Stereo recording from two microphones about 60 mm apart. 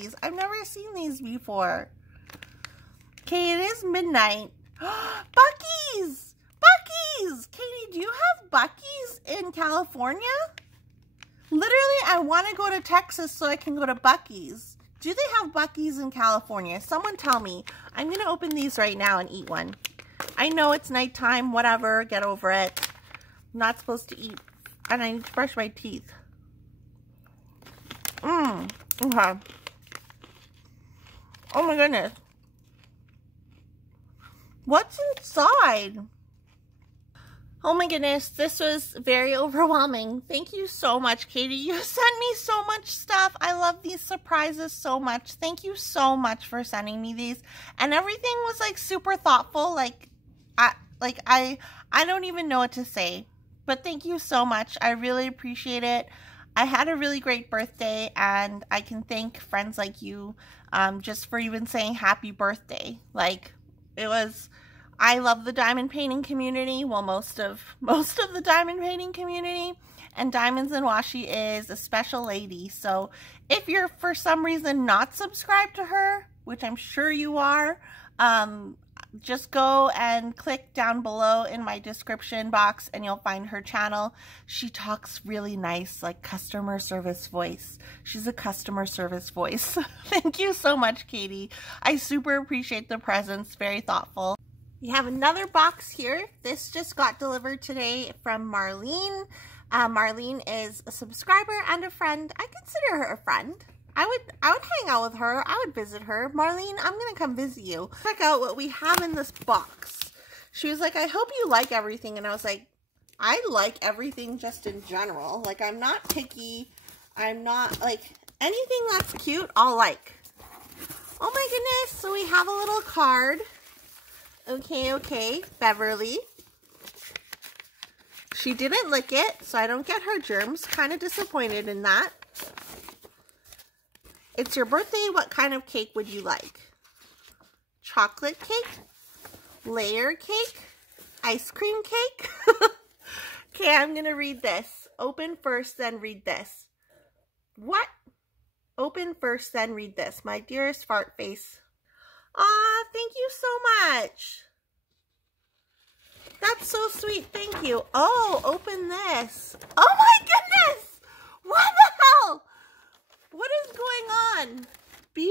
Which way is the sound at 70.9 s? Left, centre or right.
Right.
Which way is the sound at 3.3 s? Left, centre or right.
Right.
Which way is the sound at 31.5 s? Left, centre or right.
Right.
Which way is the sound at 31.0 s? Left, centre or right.
Right.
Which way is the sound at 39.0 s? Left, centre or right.
Right.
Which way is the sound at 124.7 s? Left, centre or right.
Right.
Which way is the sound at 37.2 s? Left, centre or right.
Centre.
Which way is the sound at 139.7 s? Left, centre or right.
Right.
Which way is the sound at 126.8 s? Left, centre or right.
Right.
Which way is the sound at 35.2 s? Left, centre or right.
Right.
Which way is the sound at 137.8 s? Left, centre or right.
Right.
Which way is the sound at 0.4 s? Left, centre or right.
Right.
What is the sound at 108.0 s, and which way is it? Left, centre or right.
Speech, right.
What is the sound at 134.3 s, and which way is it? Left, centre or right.
Speech, right.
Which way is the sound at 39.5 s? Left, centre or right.
Right.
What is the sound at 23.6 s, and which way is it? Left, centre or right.
Speech, right.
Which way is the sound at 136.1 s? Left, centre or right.
Right.